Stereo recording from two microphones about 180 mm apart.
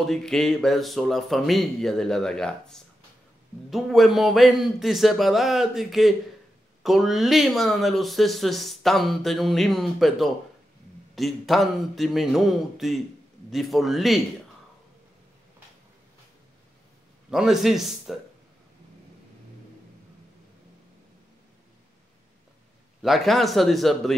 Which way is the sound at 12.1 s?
Centre (ahead or behind).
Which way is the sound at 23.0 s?
Centre (ahead or behind).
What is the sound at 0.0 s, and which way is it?
Speech, 5° left (ahead or behind).